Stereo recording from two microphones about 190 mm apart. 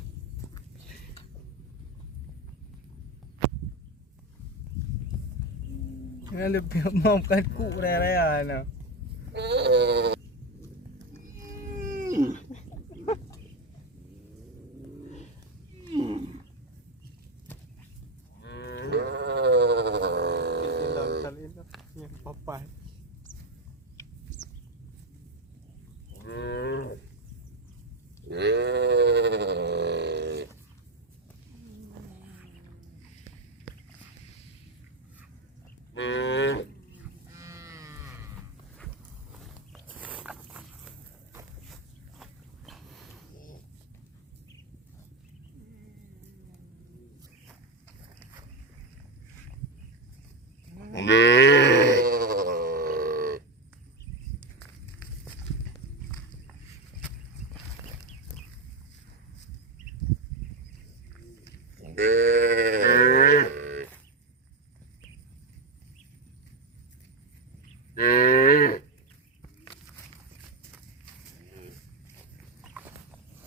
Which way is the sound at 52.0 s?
50° right (ahead or behind).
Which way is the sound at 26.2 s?
65° left (ahead or behind).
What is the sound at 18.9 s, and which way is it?
Sheep, 65° right (ahead or behind).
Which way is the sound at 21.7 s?
5° right (ahead or behind).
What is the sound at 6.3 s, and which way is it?
Speech, 50° left (ahead or behind).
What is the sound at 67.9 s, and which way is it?
Moo, 50° left (ahead or behind).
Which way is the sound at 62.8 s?
55° left (ahead or behind).